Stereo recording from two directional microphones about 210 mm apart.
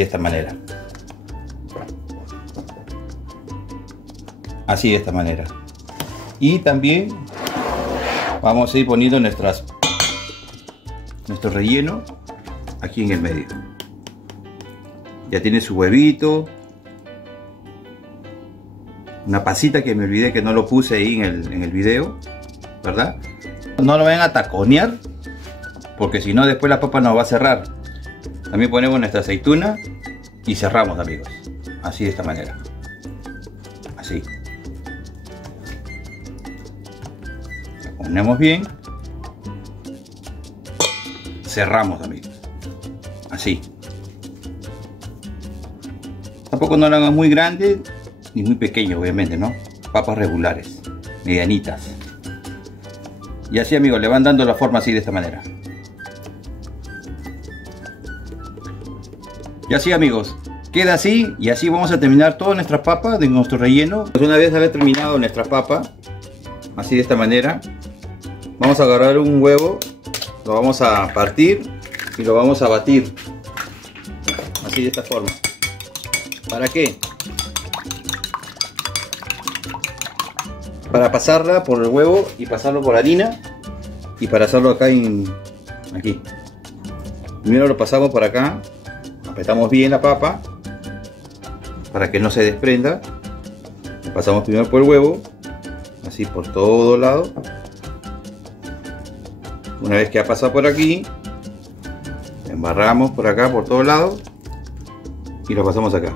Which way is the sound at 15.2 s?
10° left (ahead or behind).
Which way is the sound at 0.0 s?
35° left (ahead or behind).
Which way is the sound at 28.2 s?
Centre (ahead or behind).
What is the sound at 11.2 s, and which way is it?
Speech, 20° left (ahead or behind).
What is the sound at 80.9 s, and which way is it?
Speech, centre (ahead or behind).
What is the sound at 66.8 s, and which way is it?
Speech, 5° right (ahead or behind).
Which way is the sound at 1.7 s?
Centre (ahead or behind).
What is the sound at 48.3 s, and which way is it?
Speech, centre (ahead or behind).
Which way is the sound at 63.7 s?
Centre (ahead or behind).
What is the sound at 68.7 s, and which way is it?
Speech, 10° right (ahead or behind).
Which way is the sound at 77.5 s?
15° left (ahead or behind).